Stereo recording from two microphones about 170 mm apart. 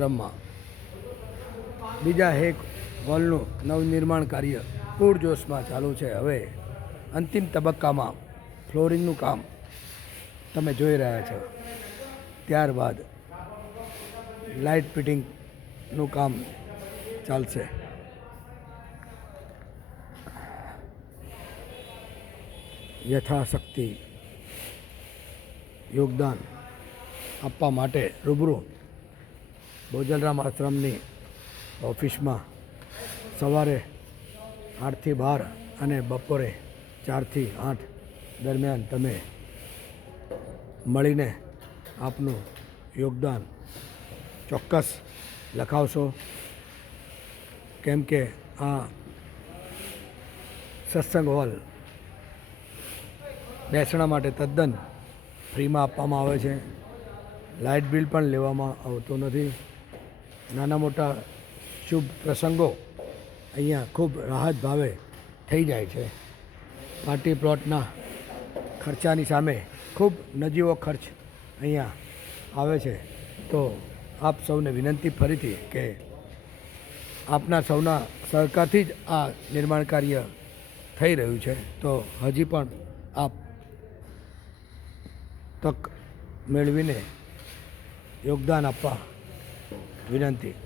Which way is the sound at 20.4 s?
20° right (ahead or behind).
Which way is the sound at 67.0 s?
5° right (ahead or behind).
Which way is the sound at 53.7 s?
5° left (ahead or behind).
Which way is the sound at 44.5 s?
Centre (ahead or behind).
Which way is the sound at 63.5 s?
20° right (ahead or behind).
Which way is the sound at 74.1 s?
Centre (ahead or behind).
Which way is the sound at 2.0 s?
5° left (ahead or behind).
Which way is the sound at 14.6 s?
5° left (ahead or behind).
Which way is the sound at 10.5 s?
Centre (ahead or behind).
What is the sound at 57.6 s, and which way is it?
A man's voice, centre (ahead or behind).